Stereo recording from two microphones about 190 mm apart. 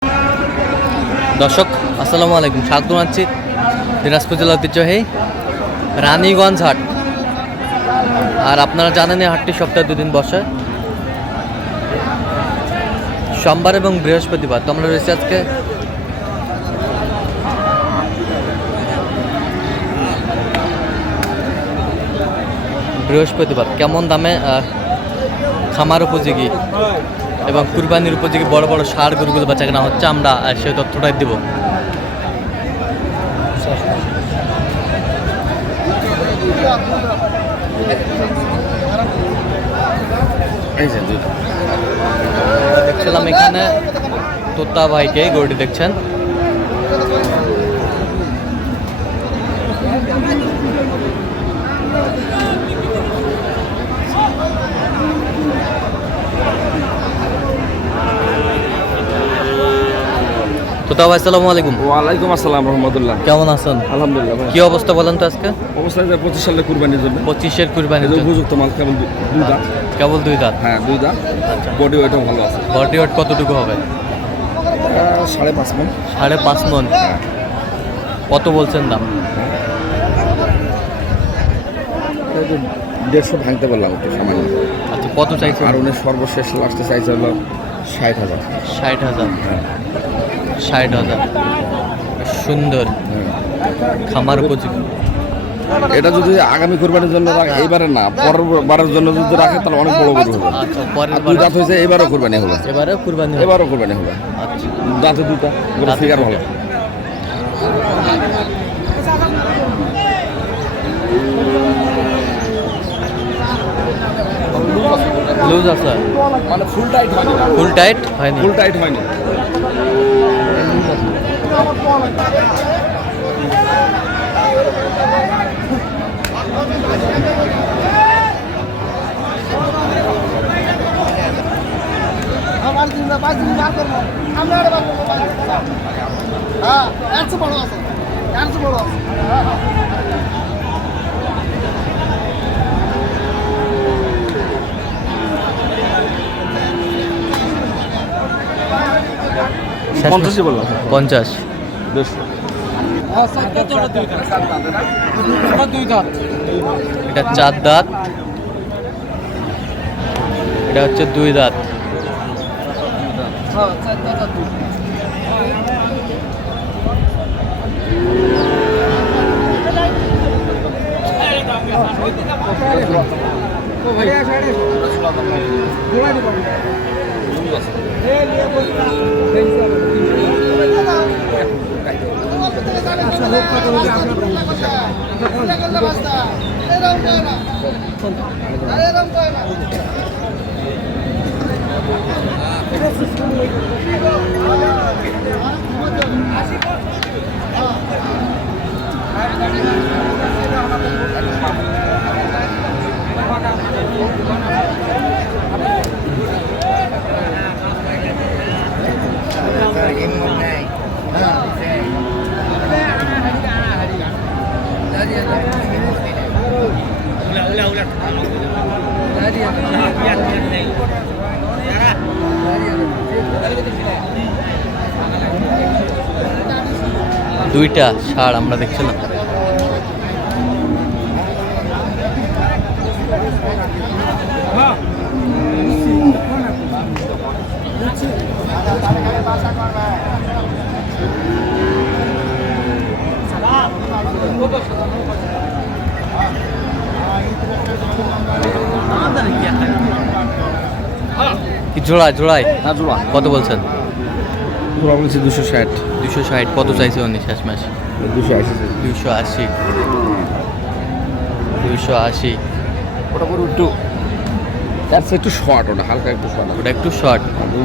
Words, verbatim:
দর্শক আসসালামু আলাইকুম, স্বাগত জানাচ্ছি দিনাজপুর জেলা ঐতিহ্যবাহী রানীগঞ্জ হাট। আর আপনারা জানেন এই হাটটি সপ্তাহে দুদিন বসে, সোমবার এবং বৃহস্পতিবার। তো আমরা রয়েছি আজকে বৃহস্পতিবার। কেমন দামে খামার উপযোগী এবং কুরবানির উপযোগী বড় বড় ষাঁড় গরুগুলো বেচা কেনা হচ্ছে, আমরা সেই তথ্যটাই দেব। দেখছিলাম এখানে তোতা ভাইকে গরুটি দেখছেন, তোতা ভাই আসসালামু আলাইকুম। ওয়ালাইকুম আসসালাম রহমতুল্লাহ, কেমন আছেন? আলহামদুলিল্লাহ। কি অবস্থা বলেন তো আজকে? অবস্থা পঁচিশ সালের কুরবানির জন্য। পঁচিশের কুরবানির জন্য উপযুক্ত মাল, কেবল দুই দাঁত। কেবল দুই দাঁত? হ্যাঁ দুই দাঁত। আচ্ছা, বডি ওয়েটও ভালো আছে। বডি ওয়েট কতটুকু হবে? সাড়ে পাঁচ মন। সাড়ে পাঁচ মন। কত বলছেন দাম? দেড়শো ভাঙতে পারলাম একটু সামান্য। আচ্ছা, কত চাইছে? আর উনি সর্বশেষ লাস্টে চাইছে হলো ষাট হাজার। ষাট হাজার? হ্যাঁ ষাট হাজার। সুন্দর খামার উপযোগী। এটা যদি আগামী কুরবানির জন্য এইবারে না পরের জন্য যদি রাখে তাহলে অনেক বড় গরু হবে। আচ্ছা, পরের দুই দাঁত হয়েছে, এবারও কুরবানি হবে। এবারে কুরবানি এবারও কুরবানি হবে। আচ্ছা, দাঁতে দুটা গরু ফিগার ভালো। লুজ আছে মানে ফুল টাইট হয়নি। ফুল টাইট হয়নি। ফুল টাইট হয়নি। পঞ্চাশই বললাম। পঞ্চাশ। এটা চার দাঁত, এটা হচ্ছে দুই দাঁত। দুইটা ষাঁড় আমরা দেখছিলাম। জোড়ায় জোড়ায় হ্যাঁ জোড়া। কত বলছেন? জোড়া বলছি দুশো ষাট। দুশো ষাট। কত চাইছে উনি শেষ মাস? দুশো আশি। দুশো আশি। দুশো আশি। ওটা পুরো একটু একটু শর্ট, ওটা হালকা একটু শর্ট। ওটা একটু শর্ট।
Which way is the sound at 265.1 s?
60° left (ahead or behind).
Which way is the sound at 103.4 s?
40° left (ahead or behind).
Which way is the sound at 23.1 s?
5° right (ahead or behind).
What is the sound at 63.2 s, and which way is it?
Speech, 20° left (ahead or behind).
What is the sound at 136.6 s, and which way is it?
Speech, 10° left (ahead or behind).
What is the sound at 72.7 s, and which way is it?
Speech, centre (ahead or behind).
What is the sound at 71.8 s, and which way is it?
Speech, 65° left (ahead or behind).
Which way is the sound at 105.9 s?
50° left (ahead or behind).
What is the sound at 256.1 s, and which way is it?
Speech, centre (ahead or behind).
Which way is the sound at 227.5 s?
5° left (ahead or behind).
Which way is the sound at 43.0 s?
5° right (ahead or behind).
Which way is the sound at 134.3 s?
15° left (ahead or behind).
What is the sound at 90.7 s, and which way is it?
Speech, 5° right (ahead or behind).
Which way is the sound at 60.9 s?
Centre (ahead or behind).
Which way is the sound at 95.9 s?
60° left (ahead or behind).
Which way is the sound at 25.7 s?
Centre (ahead or behind).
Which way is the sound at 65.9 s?
65° left (ahead or behind).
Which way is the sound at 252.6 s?
25° left (ahead or behind).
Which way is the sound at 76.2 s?
5° right (ahead or behind).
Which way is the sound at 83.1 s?
45° left (ahead or behind).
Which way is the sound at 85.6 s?
55° left (ahead or behind).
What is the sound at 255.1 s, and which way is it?
Speech, 60° left (ahead or behind).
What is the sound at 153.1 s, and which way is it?
Speech, 30° right (ahead or behind).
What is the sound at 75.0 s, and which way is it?
Speech, 40° left (ahead or behind).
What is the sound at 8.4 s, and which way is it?
Speech, centre (ahead or behind).